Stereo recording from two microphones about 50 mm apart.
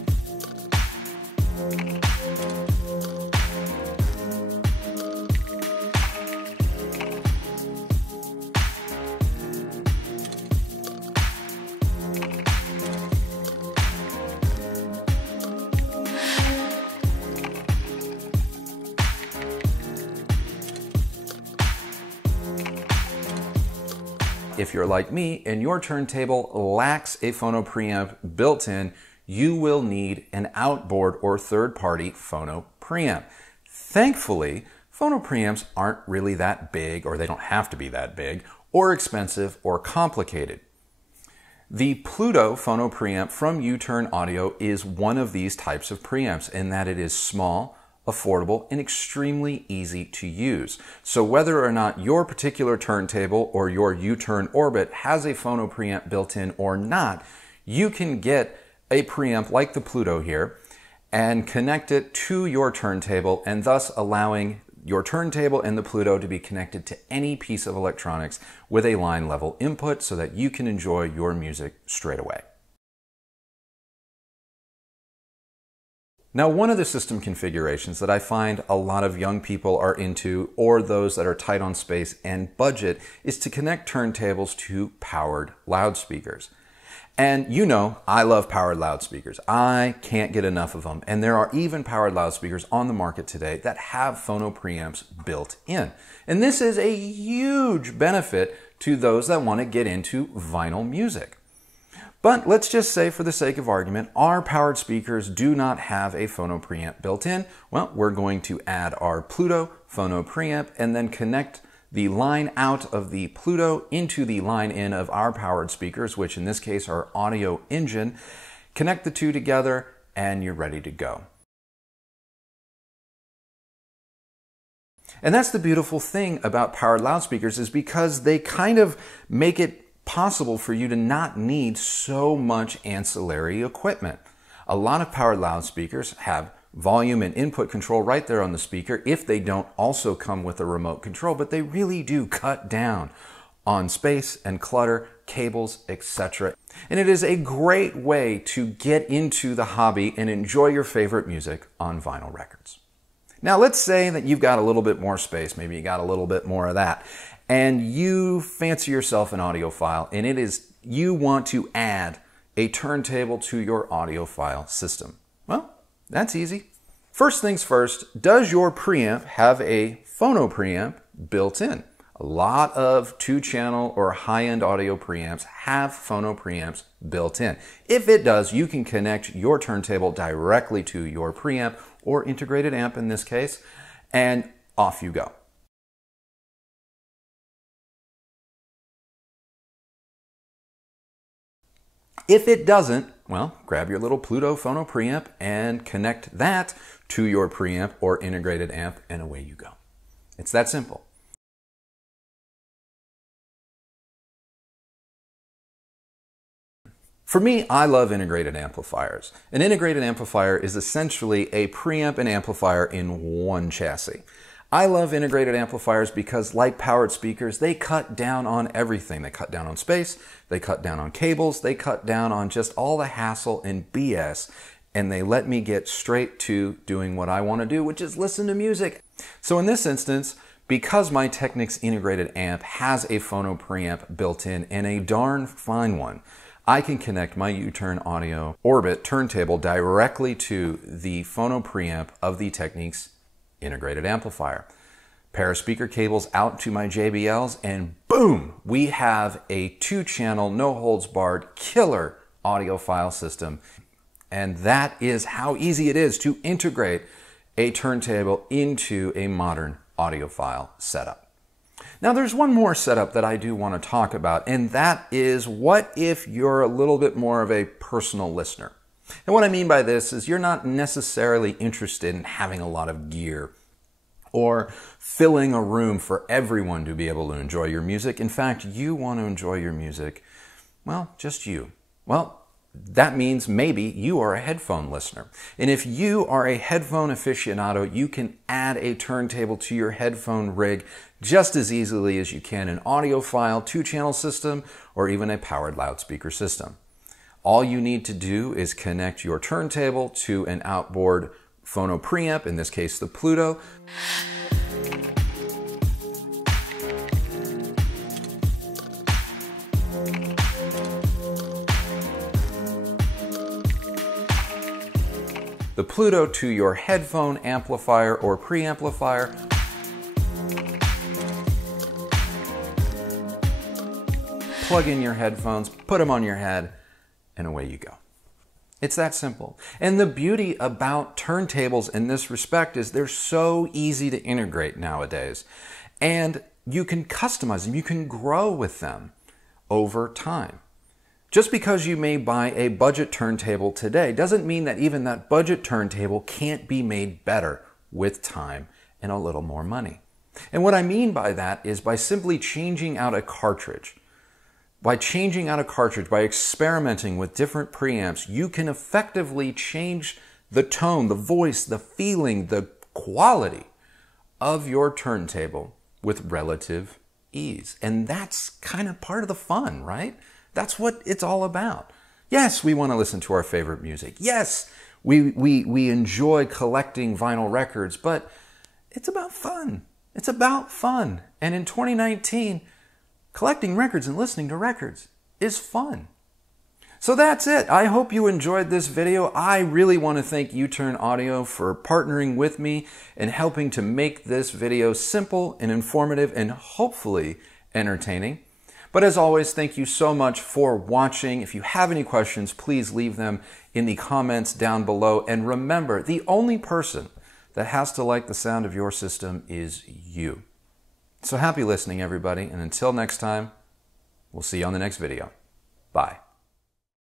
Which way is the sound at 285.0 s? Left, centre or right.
Centre.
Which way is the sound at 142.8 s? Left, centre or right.
Right.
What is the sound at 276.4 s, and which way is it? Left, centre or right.
Speech, centre.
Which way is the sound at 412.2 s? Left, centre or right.
Right.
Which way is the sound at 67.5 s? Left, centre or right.
Right.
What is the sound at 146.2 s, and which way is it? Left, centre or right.
Speech, centre.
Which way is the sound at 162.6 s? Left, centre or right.
Centre.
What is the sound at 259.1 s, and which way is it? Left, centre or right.
Speech, centre.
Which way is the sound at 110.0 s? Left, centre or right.
Right.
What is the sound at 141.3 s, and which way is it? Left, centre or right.
Speech, centre.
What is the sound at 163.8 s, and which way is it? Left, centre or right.
Speech, right.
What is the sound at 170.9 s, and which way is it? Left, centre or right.
Speech, centre.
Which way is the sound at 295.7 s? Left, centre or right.
Centre.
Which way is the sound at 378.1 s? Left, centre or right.
Right.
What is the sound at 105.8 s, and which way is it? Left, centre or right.
Speech, right.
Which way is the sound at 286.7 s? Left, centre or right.
Centre.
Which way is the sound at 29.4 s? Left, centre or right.
Centre.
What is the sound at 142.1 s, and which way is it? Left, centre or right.
Speech, centre.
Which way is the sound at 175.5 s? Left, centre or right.
Right.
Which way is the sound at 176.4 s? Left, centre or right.
Centre.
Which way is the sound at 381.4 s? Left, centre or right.
Centre.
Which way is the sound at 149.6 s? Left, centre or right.
Right.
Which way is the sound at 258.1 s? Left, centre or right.
Centre.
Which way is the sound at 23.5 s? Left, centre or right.
Centre.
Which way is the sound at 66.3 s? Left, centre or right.
Centre.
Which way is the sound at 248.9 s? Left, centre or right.
Right.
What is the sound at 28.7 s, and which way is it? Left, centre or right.
Speech, centre.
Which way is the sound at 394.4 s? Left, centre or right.
Centre.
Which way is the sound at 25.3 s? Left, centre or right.
Centre.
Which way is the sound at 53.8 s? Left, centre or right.
Centre.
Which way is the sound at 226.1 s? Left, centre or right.
Centre.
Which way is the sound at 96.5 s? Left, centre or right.
Centre.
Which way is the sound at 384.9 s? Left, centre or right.
Right.